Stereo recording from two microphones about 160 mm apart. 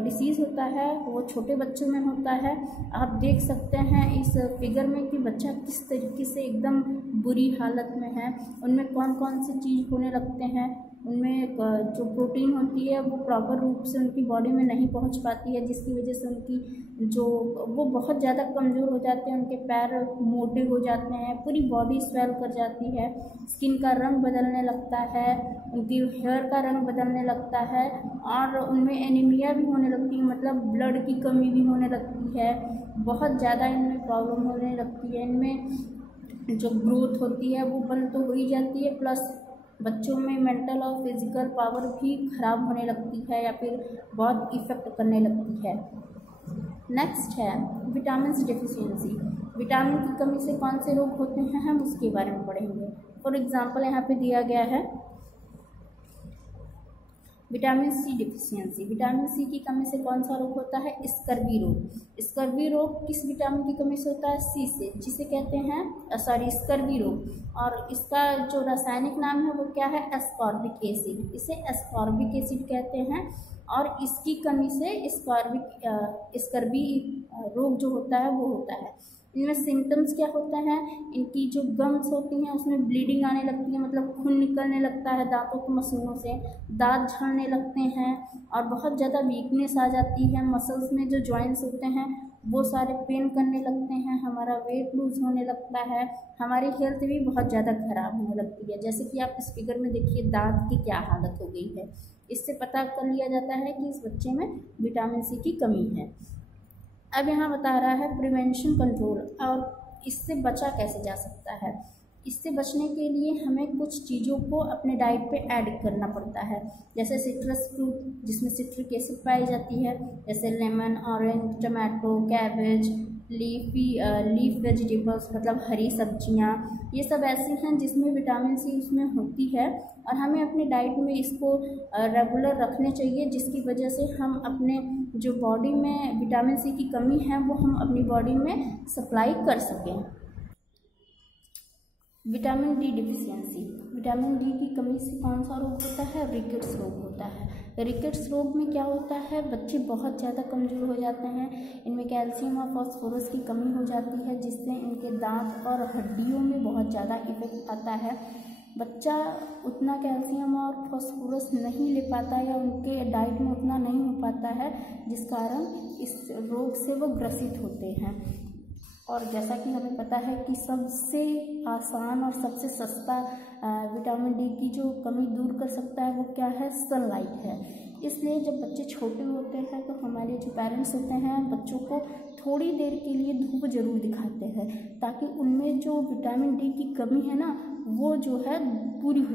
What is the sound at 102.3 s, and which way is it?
A woman's voice, 5° left (ahead or behind).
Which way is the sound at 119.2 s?
10° left (ahead or behind).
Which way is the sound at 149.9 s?
15° left (ahead or behind).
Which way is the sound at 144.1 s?
15° left (ahead or behind).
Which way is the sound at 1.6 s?
5° left (ahead or behind).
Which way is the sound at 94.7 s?
Centre (ahead or behind).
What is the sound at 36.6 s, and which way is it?
Speech, 5° left (ahead or behind).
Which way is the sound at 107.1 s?
Centre (ahead or behind).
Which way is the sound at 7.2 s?
Centre (ahead or behind).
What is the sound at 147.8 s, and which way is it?
A woman's voice, centre (ahead or behind).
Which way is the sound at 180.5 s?
15° left (ahead or behind).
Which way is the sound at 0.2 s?
10° left (ahead or behind).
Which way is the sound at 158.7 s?
15° left (ahead or behind).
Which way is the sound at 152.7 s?
10° left (ahead or behind).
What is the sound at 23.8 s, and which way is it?
A woman's voice, 5° left (ahead or behind).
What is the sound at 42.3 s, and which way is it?
A woman's voice, 5° left (ahead or behind).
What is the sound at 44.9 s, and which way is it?
A woman's voice, centre (ahead or behind).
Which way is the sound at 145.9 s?
Centre (ahead or behind).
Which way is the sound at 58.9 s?
5° left (ahead or behind).